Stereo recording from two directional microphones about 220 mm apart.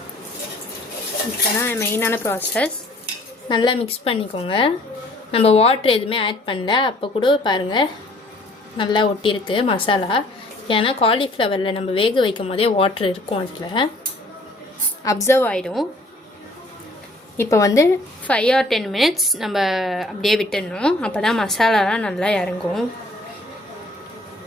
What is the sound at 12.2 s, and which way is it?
Speech, 25° left (ahead or behind).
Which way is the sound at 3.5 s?
20° left (ahead or behind).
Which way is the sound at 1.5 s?
10° left (ahead or behind).